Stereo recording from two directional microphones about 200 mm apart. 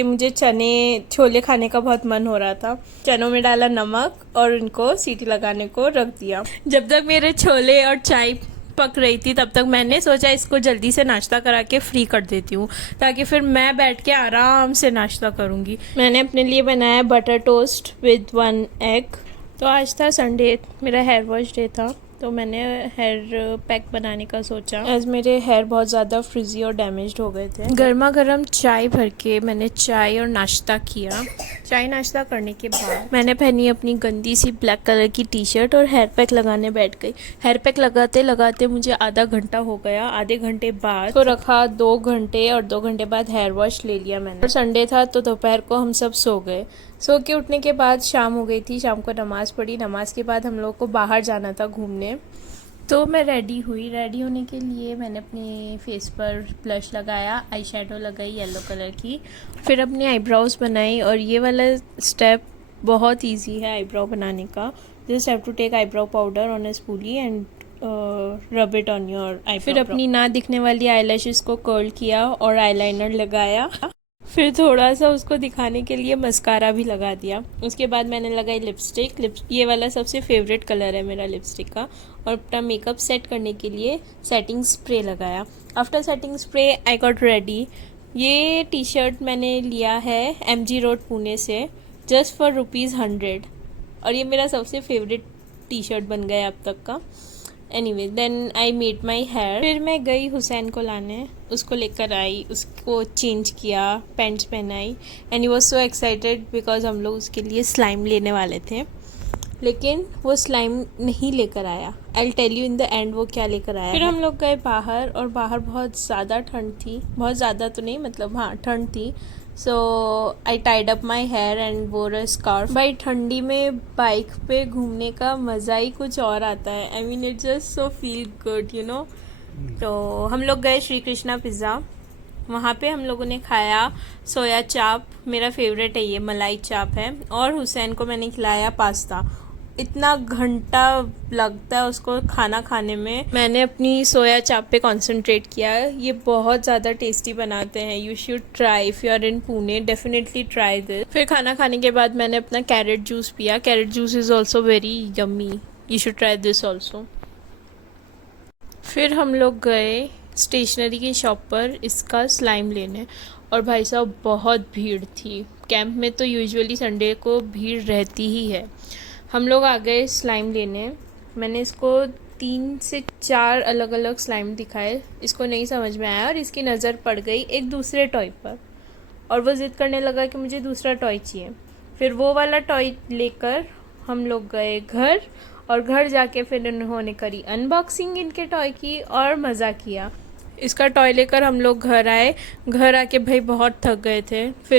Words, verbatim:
मुझे चने छोले खाने का बहुत मन हो रहा था। चनों में डाला नमक और उनको सीटी लगाने को रख दिया। जब तक मेरे छोले और चाय पक रही थी तब तक मैंने सोचा इसको जल्दी से नाश्ता करा के फ्री कर देती हूँ, ताकि फिर मैं बैठ के आराम से नाश्ता करूँगी। मैंने अपने लिए बनाया butter toast with one egg. तो आज था संडे, मेरा हेयर वॉश डे था, तो मैंने हेयर पैक बनाने का सोचा। आज मेरे हेयर बहुत ज़्यादा फ्रिजी और डैमेज्ड हो गए थे। गर्मा गर्म चाय भर के मैंने चाय और नाश्ता किया। चाय नाश्ता करने के बाद मैंने पहनी अपनी गंदी सी ब्लैक कलर की टी शर्ट और हेयर पैक लगाने बैठ गई। हेयर पैक लगाते लगाते मुझे आधा घंटा हो गया। आधे घंटे बाद तो रखा दो घंटे और दो घंटे बाद हेयर वॉश ले लिया मैंने। और संडे था तो दोपहर को हम सब सो गए। सो के उठने के बाद शाम हो गई थी। शाम को नमाज़ पढ़ी। नमाज के बाद हम लोग को बाहर जाना था घूमने, तो मैं रेडी हुई। रेडी होने के लिए मैंने अपने फेस पर ब्लश लगाया, आई शेडो लगाई येलो कलर की, फिर अपनी आईब्रोज बनाई। और ये वाला स्टेप बहुत इजी है आईब्रो बनाने का। Just have to take eyebrow powder on a spoolie and rub it on your आई। फिर अपनी ना दिखने वाली आईलैशेस को कर्ल किया और आईलाइनर लगाया। फिर थोड़ा सा उसको दिखाने के लिए मस्कारा भी लगा दिया। उसके बाद मैंने लगाई लिपस्टिक। लिप ये वाला सबसे फेवरेट कलर है मेरा लिपस्टिक का। और अपना मेकअप सेट करने के लिए सेटिंग स्प्रे लगाया। After setting spray I got ready. ये टी शर्ट मैंने लिया है एम जी रोड पुणे से, जस्ट फॉर रुपीज़ हंड्रेड। और ये मेरा सबसे फेवरेट टी शर्ट बन गया अब तक का। Anyway then I made my hair. फिर मैं गई हुसैन को लाने, उसको लेकर आई, उसको चेंज किया, पैंट्स पहनाई and he was so excited because हम लोग उसके लिए स्लाइम लेने वाले थे, लेकिन वो स्लाइम नहीं लेकर आया। I will tell you in the end वो क्या लेकर आया। फिर हम लोग गए बाहर और बाहर बहुत ज़्यादा ठंड थी। बहुत ज़्यादा तो नहीं, मतलब हाँ ठंड थी। सो आई tied up my hair and वोर अ स्कार्फ। भाई ठंडी में बाइक पे घूमने का मज़ा ही कुछ और आता है। I mean it's just so feel good you know. तो हम लोग गए श्री कृष्णा पिज़्ज़ा। वहाँ पे हम लोगों ने खाया सोया चाप, मेरा फेवरेट है ये, मलाई चाप है। और हुसैन को मैंने खिलाया पास्ता। इतना घंटा लगता है उसको खाना खाने में। मैंने अपनी सोया चाप पे कंसंट्रेट किया। ये बहुत ज़्यादा टेस्टी बनाते हैं। You should try if you are in Pune, definitely try this. फिर खाना खाने के बाद मैंने अपना कैरेट जूस पिया। Carrot juice is also very yummy, you should try this also. फिर हम लोग गए स्टेशनरी की शॉप पर इसका स्लाइम लेने, और भाई साहब बहुत भीड़ थी। कैंप में तो यूजुअली संडे को भीड़ रहती ही है। हम लोग आ गए स्लाइम लेने। मैंने इसको तीन से चार अलग अलग स्लाइम दिखाए, इसको नहीं समझ में आया और इसकी नज़र पड़ गई एक दूसरे टॉय पर, और वो ज़िद करने लगा कि मुझे दूसरा टॉय चाहिए। फिर वो वाला टॉय लेकर हम लोग गए घर, और घर जाके फिर उन्होंने करी अनबॉक्सिंग इनके टॉय की और मज़ा किया। इसका टॉय लेकर हम लोग घर आए। घर आके भाई बहुत थक गए थे। फिर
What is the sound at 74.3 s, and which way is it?
A woman's voice, 40° right (ahead or behind).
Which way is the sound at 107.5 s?
40° right (ahead or behind).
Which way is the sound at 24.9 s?
30° right (ahead or behind).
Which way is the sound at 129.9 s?
10° right (ahead or behind).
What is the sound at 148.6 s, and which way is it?
A woman's voice, 30° right (ahead or behind).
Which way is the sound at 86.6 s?
40° right (ahead or behind).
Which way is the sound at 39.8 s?
25° right (ahead or behind).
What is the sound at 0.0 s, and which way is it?
A woman's voice, 25° right (ahead or behind).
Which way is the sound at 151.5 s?
40° right (ahead or behind).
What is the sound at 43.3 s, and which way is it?
A woman's voice, 30° right (ahead or behind).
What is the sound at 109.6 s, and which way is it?
A woman's voice, 20° right (ahead or behind).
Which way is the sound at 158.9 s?
40° right (ahead or behind).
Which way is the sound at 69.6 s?
35° right (ahead or behind).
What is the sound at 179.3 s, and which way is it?
A woman's voice, 10° right (ahead or behind).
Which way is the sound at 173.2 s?
15° right (ahead or behind).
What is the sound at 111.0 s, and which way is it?
A woman's voice, 20° right (ahead or behind).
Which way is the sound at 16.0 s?
35° right (ahead or behind).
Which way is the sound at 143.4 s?
40° right (ahead or behind).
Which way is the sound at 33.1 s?
50° right (ahead or behind).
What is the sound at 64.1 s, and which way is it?
A woman's voice, 40° right (ahead or behind).